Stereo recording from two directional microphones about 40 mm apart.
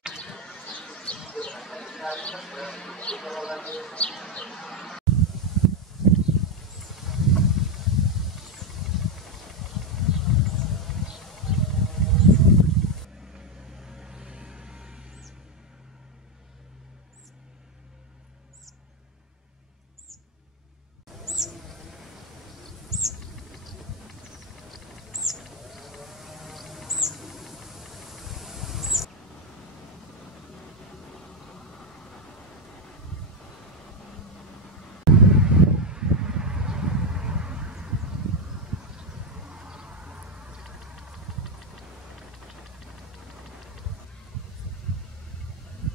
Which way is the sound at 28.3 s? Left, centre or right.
Centre.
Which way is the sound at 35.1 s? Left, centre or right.
Centre.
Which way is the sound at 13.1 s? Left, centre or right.
Centre.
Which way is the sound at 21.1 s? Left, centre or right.
Centre.